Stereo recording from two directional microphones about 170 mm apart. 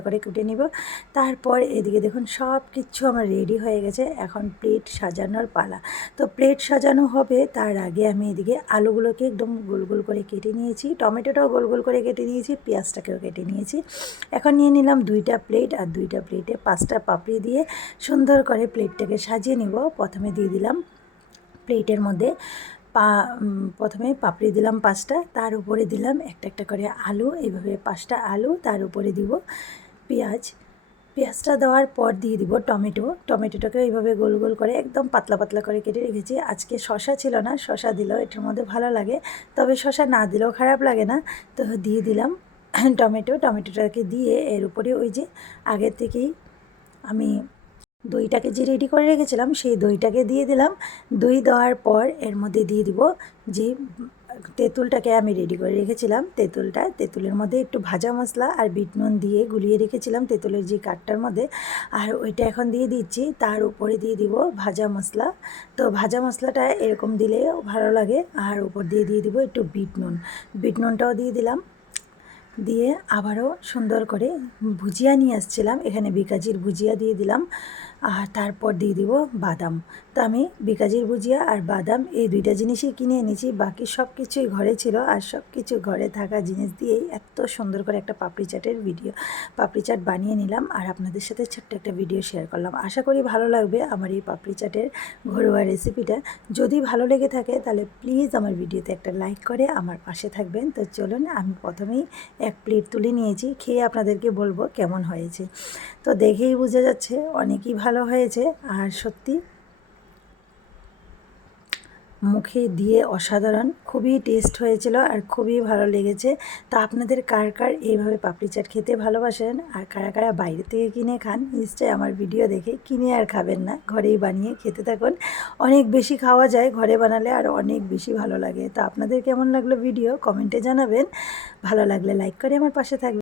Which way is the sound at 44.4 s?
40° left (ahead or behind).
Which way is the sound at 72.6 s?
40° left (ahead or behind).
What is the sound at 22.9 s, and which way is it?
A woman's voice, 35° left (ahead or behind).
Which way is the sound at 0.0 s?
35° left (ahead or behind).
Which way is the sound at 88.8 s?
40° left (ahead or behind).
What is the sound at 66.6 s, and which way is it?
A woman's voice, 40° left (ahead or behind).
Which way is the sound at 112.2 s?
35° left (ahead or behind).